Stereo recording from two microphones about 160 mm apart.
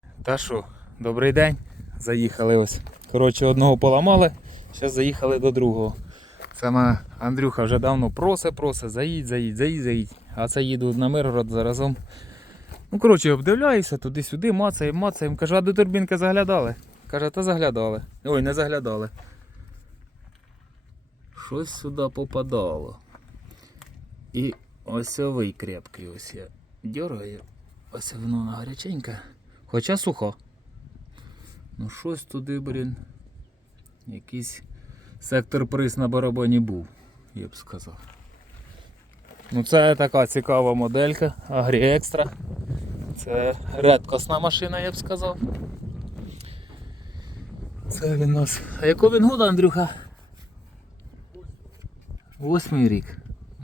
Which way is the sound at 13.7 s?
15° right (ahead or behind).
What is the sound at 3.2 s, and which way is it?
Speech, 50° right (ahead or behind).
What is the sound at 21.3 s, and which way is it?
Speech, 25° right (ahead or behind).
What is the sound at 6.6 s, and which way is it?
Speech, centre (ahead or behind).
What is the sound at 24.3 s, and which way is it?
Speech, 20° right (ahead or behind).